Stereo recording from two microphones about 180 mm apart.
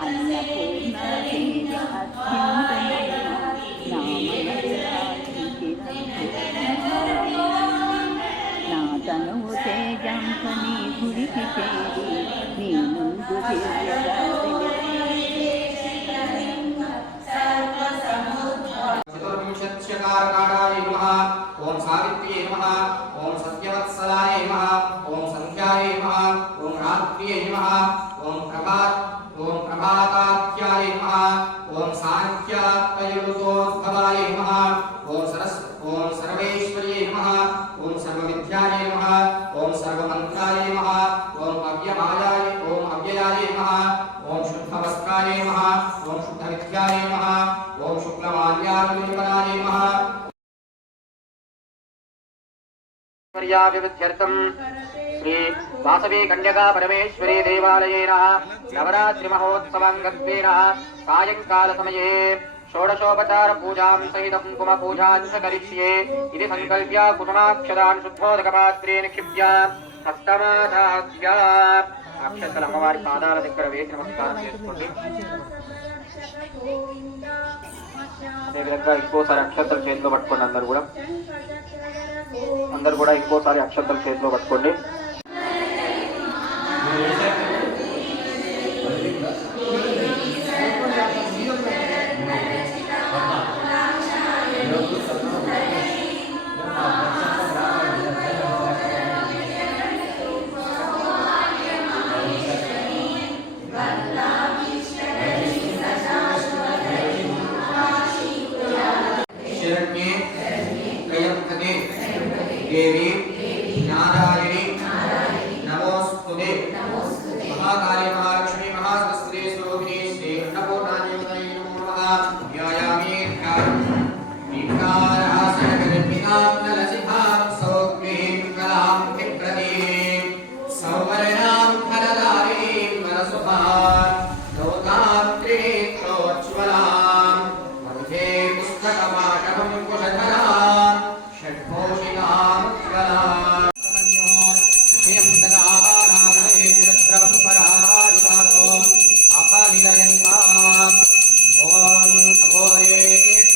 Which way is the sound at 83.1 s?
35° left (ahead or behind).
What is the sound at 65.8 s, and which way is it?
Music, 25° left (ahead or behind).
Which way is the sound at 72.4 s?
50° left (ahead or behind).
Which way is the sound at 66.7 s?
30° left (ahead or behind).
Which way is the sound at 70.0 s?
65° left (ahead or behind).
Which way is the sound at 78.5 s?
30° left (ahead or behind).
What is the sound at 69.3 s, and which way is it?
Mantra, 55° left (ahead or behind).